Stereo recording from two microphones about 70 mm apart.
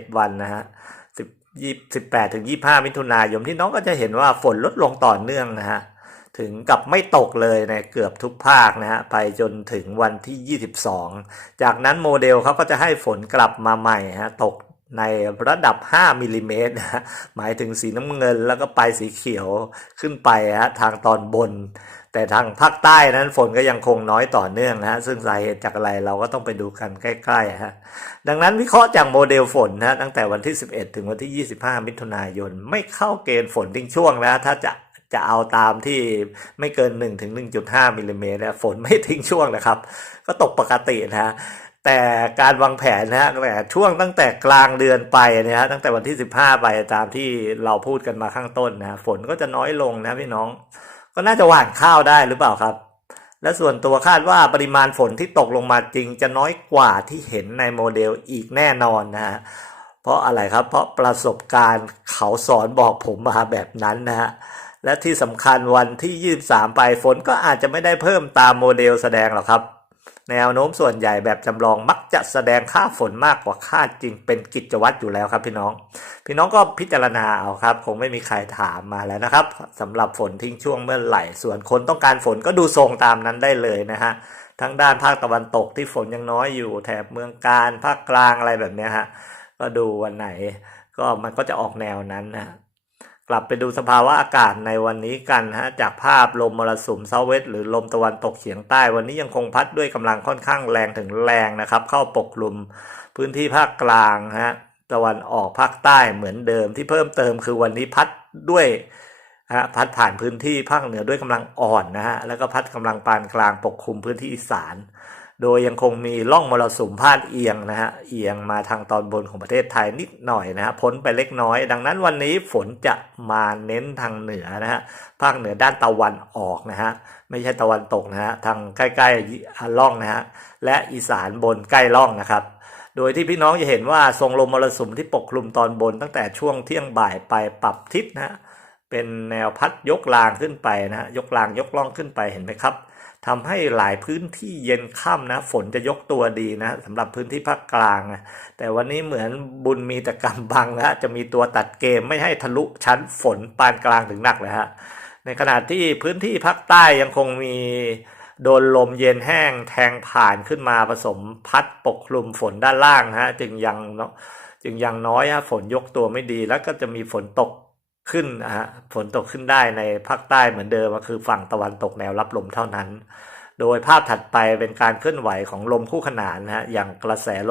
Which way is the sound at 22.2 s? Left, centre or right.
Left.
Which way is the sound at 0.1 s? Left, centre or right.
Left.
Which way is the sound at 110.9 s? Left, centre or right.
Left.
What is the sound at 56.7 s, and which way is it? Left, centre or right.
A man's voice, left.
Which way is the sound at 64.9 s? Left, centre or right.
Left.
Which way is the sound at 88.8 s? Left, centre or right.
Left.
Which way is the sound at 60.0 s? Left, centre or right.
Left.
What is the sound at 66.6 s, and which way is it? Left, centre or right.
Speech, left.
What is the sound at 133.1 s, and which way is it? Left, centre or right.
Speech, left.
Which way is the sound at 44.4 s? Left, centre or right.
Left.